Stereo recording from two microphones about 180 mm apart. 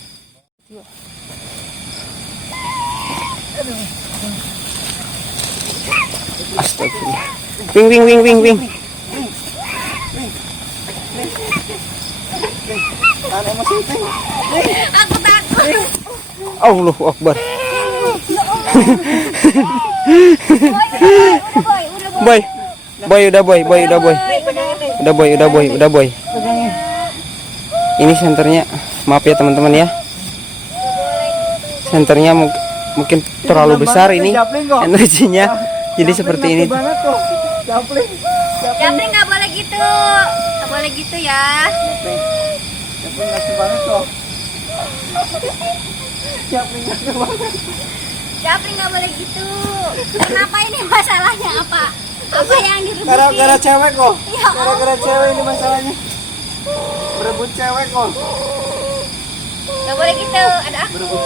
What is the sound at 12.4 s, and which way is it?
Goose, centre (ahead or behind).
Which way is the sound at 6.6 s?
Centre (ahead or behind).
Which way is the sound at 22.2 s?
Centre (ahead or behind).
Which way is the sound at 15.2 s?
55° left (ahead or behind).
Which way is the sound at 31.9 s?
Centre (ahead or behind).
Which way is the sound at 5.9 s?
5° right (ahead or behind).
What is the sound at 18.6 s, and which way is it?
Speech, centre (ahead or behind).